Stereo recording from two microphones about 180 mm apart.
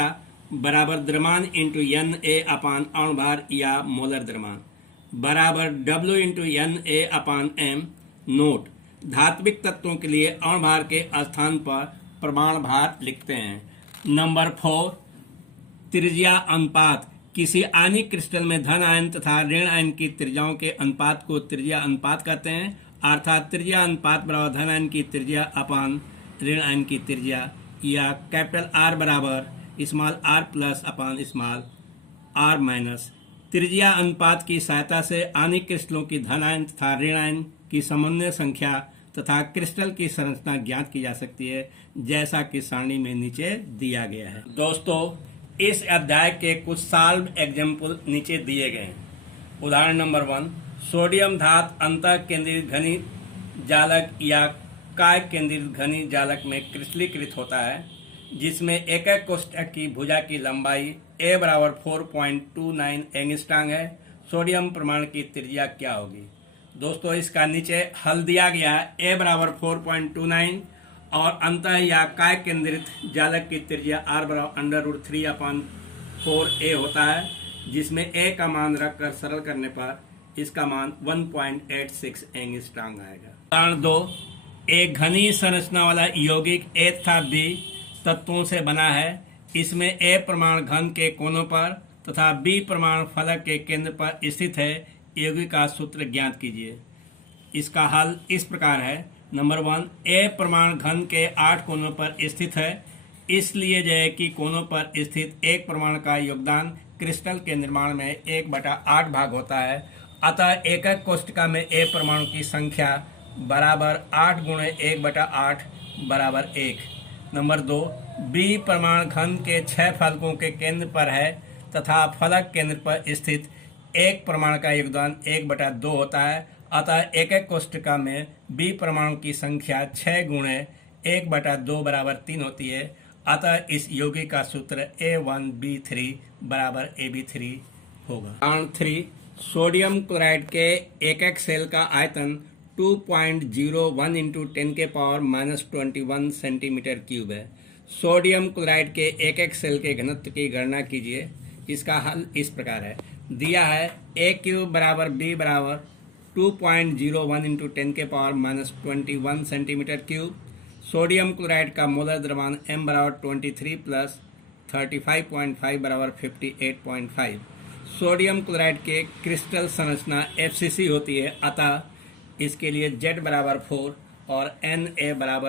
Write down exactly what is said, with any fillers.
बराबर द्रव्यमान into N A अपान अणुभार या मोलर द्रव्यमान बराबर W into N A upon M. Note, धात्विक तत्वों के लिए अणुभार के स्थान पर प्रमाण भार लिखते हैं। नंबर फोर, त्रिज्या अनुपात। किसी आयनिक क्रिस्टल में धन आयन तथा ऋण आयन की त्रिज्याओं के अनुपात को त्रिज्या अनुपात कहते हैं, अर्थात त्रिज्या अनुपात बराबर धन आयन की त्रिज्या अपान ऋण आयन की त्रिज्या, या कैपिटल आर बराबर small are plus upon small are minus. त्रिज्या अनुपात की सहायता से आयनिक क्रिस्टलों की धन आयन तथा ऋण आयन की समन्वय संख्या तथा क्रिस्टल की संरचना ज्ञात की जा सकती है, जैसा कि सारणी में नीचे दिया गया है। दोस्तों, इस अध्याय के कुछ सॉल्व एग्जाम्पल नीचे दिए गए हैं। उदाहरण नंबर वन, सोडियम धातु अंतः केंद्रित घनी जालक या काय केंद्रित घनी जालक में क्रिस्टलीकृत होता है, जिसमें एक एक कोष्ठक की भुजा की लंबाई ए बराबर चार पॉइंट दो नौ एंगस्ट्रॉम है। सोडियम परमाणु की त्रिज्या क्या होगी? दोस्तों, इसका नीचे हल दिया गया है। ए बराबर चार पॉइंट दो नौ और अंतः या काय केंद्रित जालक की त्रिज्या आर बराबर under root three upon four ए होता है, जिसमें ए का मान रखकर सरल करने पर इसका मान एक पॉइंट आठ छह एंगस्ट्रॉम आएगा। उदाहरण दो, एक घनी संरचना वाला यौगिक ए तथा बी तत्वों से बना है। इसमें ए परमाणु घन के कोनों पर तथा बी परमाणु फलक के केंद्र पर स्थित है। यौगिक का सूत्र ज्ञात कीजिए। इसका हल इस प्रकार है। नंबर वन, ए परमाणु घन के आठ कोनों पर स्थित है, इसलिए जो है कि कोनों पर स्थित एक परमाणु का योगदान क्रिस्टल के निर्माण में एक बटा आठ भाग होता है। अतः एकक कोष्ठिका में ए परमाणु की संख्या बराबर आठ गुणे एक बटा आठ बराबर एक। नंबर दो, बी परमाणु घन के छह फलकों के केंद्र पर है तथा फलक केंद्र पर स्थित एक परमाणु का योगदान एक बटा दो होता है। अतः एक एक कोष्ठिका में बी परमाणु की संख्या छह गुणे एक बटा दो बराबर तीन होती है। अतः इस यौगिक का सूत्र ए वन बी थ्री बराबर ए बी थ्री होगा। उदाहरण थ्री, सोडियम क्लोराइड के एक एक सेल का आयतन दो पॉइंट शून्य एक इंटू टेन के power minus twenty one centimetre cube है। सोडियम क्लोराइड के एक एक सेल के घनत्व की गणना कीजिए। इसका हल इस प्रकार है। दिया है ए क्यूब बराबर बी बराबर दो पॉइंट शून्य एक इंटू टेन के power minus twenty one centimetre cube. Sodium chloride का मोलर द्रव्यमान m बराबर तेईस प्लस पैंतीस पॉइंट पाँच बराबर अट्ठावन पॉइंट पाँच। सोडियम क्लोराइड के क्रिस्टल संरचना एफ सी सी होती है, अतः इसके लिए Z बराबर फोर और Na बराबर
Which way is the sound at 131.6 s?
55° left (ahead or behind).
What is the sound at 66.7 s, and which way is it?
Speech, 50° left (ahead or behind).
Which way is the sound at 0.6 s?
45° left (ahead or behind).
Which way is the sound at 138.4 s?
35° left (ahead or behind).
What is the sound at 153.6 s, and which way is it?
Speech, 60° left (ahead or behind).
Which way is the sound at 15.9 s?
40° left (ahead or behind).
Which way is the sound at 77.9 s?
60° left (ahead or behind).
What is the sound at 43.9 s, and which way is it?
Speech, 40° left (ahead or behind).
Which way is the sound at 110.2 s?
55° left (ahead or behind).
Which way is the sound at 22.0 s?
40° left (ahead or behind).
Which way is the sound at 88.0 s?
55° left (ahead or behind).